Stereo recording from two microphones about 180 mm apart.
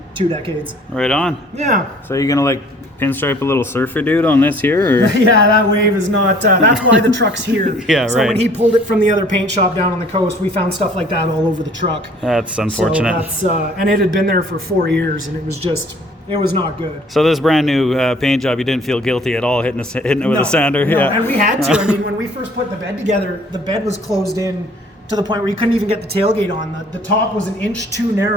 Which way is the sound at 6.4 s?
80° right.